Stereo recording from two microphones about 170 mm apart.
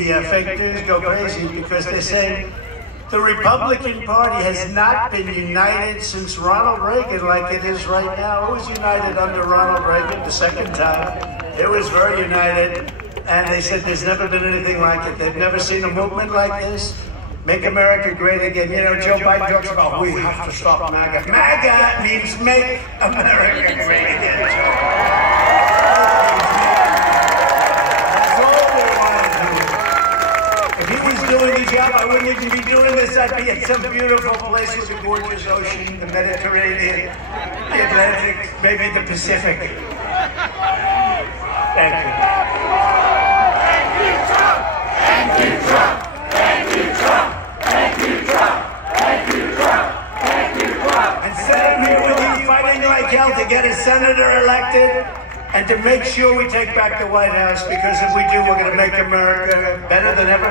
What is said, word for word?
The uh, fake news go crazy because they're saying the Republican Party has not been united since Ronald Reagan like it is right now. It was united under Ronald Reagan the second time. It was very united, and they said there's never been anything like it. They've never seen a movement like this. Make America great again. You know, Joe Biden talks about, we have to stop MAGA. MAGA means make America great again. Doing the job, I wouldn't even be doing this. I'd be at some beautiful place with a gorgeous ocean, the Mediterranean, the Atlantic, maybe the Pacific. Thank you. Thank you, Trump! Thank you, Trump! Thank you, Trump! Thank you, Trump! Thank you, Trump! Thank you, Trump! Instead of here with you fighting like hell to get a senator elected, and to make sure we take back the White House, because if we do, we're going to make America better than ever.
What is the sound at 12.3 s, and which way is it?
A man's voice, 35° left (ahead or behind).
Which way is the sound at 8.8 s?
35° left (ahead or behind).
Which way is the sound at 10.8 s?
35° left (ahead or behind).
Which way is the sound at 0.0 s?
30° left (ahead or behind).